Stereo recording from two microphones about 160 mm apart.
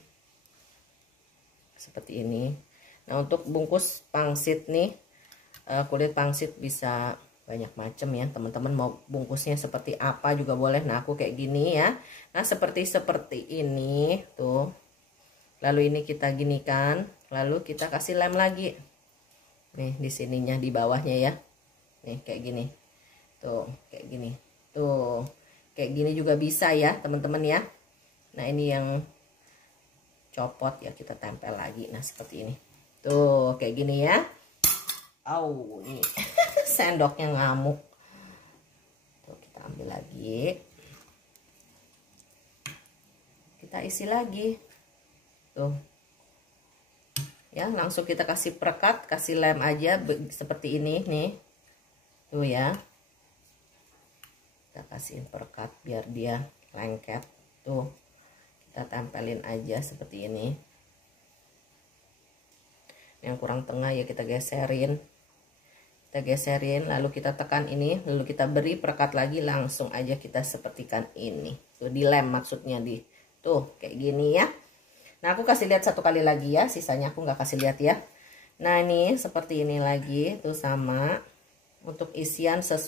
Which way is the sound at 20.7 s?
55° left (ahead or behind).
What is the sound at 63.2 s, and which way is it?
Speech, 50° left (ahead or behind).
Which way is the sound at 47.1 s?
50° left (ahead or behind).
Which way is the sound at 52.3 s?
50° left (ahead or behind).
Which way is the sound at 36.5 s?
50° left (ahead or behind).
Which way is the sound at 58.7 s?
50° left (ahead or behind).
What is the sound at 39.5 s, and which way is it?
Speech, 45° left (ahead or behind).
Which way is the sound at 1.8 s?
55° left (ahead or behind).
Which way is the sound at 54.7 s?
50° left (ahead or behind).